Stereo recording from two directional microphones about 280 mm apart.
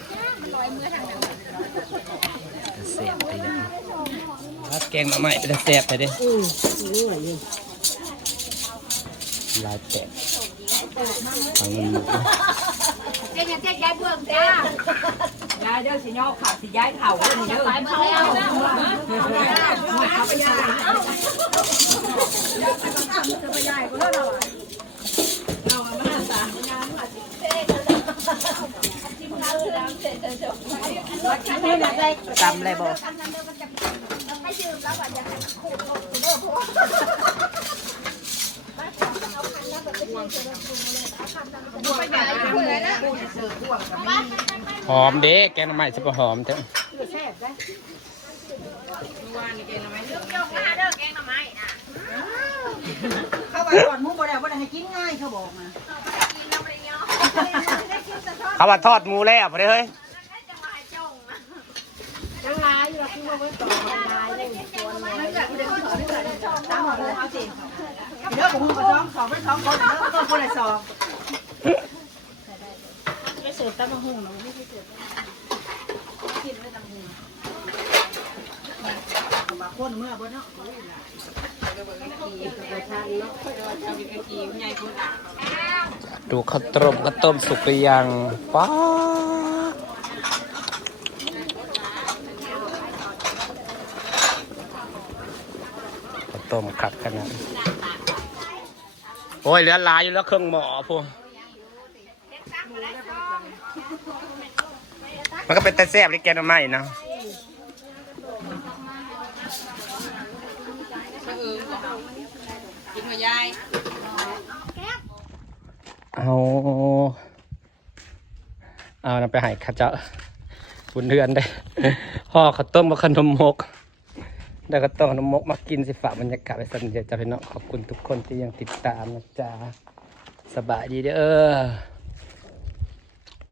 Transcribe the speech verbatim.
เสียบไปเลยถ้าแกงมาใหม่เป็นเสียบไปดิลายแตกทางมันหมดเจ๊เจ๊ย้ายเบื้องจ้าย้ายเด้อสิย่อขาดสิย้ายเข่าเด้อนี่เด้อไปเบิ่งแล้วเอาไปย้ายจะไปย้ายเพิ่นเอาเอามาหาตาย้ายมาสิเจ๊ที่พาเรือเสร็จเจ้าจำเลยบ่ให้ยืมแล้วว่าจะให้คู่เด้อพ่อหอมเด้แกงน้ำมันจะก็หอมเถอะแซ่บได้วานนี่แกงน้ำมันยกยกมาเด้อแกงน้ำมันนะเข้าไปก่อนหมูบ่ได้บ่ได้ให้กินง่ายเขาบอกมาเขาว่าทอดหมูแล้วพอได้เฮ้ยจังไรเราคิดว่าเว้ยต่อลายเลยตัวนี้แล้วเดี๋ยวเดี๋ยวเดี๋ยวตามหมดเลยเอาสิเดี๋ยวผมก็ซ้อมสองไม่ซ้อมคนเดี๋ยวก็คนละสองไม่สูตรตำมะฮุ่งหนูไม่ใช่สูตรกินไม่ตำมะฮุ่งมาคนเมื่อบนเนาะดูข้าวต้มข้าวต้มสุกไปยังป้าต้มขัดขนาดโอ้ยเหลือลายอยู่แล้วเครื่องหม้อพวกมันก็เป็นแต่แซ่บเลยแกงน้ำมันนะกินหัวยายเอาเอานำไปให้ข้าเจ้าบุญเดือนได้ห่อข้าวต้มกับขนมมกได้ก็ต้องน้ำมกมากินสิฝากบรรยากาศไปสั่นเดี๋ยวจะไปเนาะขอบคุณทุกคนที่ยังติดตามนะจ๊ะสบายดีเด้อ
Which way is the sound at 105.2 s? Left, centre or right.
Centre.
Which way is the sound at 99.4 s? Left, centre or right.
Centre.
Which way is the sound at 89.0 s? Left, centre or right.
Centre.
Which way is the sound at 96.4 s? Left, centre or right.
Centre.